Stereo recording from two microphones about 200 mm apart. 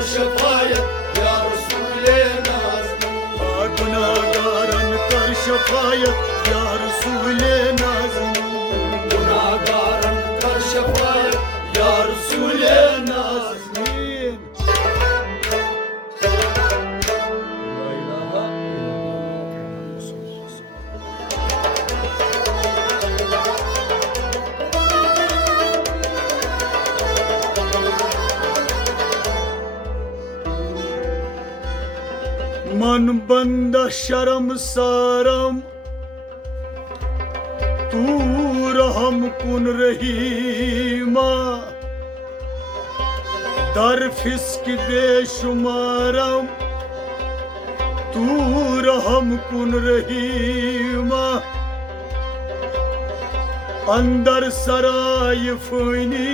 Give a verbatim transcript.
शफायत या रसूले नाज़ गुनाहगारन कर शफायत या रसूले नाज़ गुनाहगारन कर शफायत या रसूले नाज़ मन बंदा शर्म सारम तू रहम कुन रहीमा दर फिस्क बेशुमारम तू रहम कुन रहीमा अंदर सराय फनी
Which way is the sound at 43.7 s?
5° left (ahead or behind).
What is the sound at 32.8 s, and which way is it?
Music, 5° left (ahead or behind).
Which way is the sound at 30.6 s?
20° right (ahead or behind).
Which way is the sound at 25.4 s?
45° right (ahead or behind).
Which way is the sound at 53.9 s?
5° left (ahead or behind).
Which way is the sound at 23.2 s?
20° right (ahead or behind).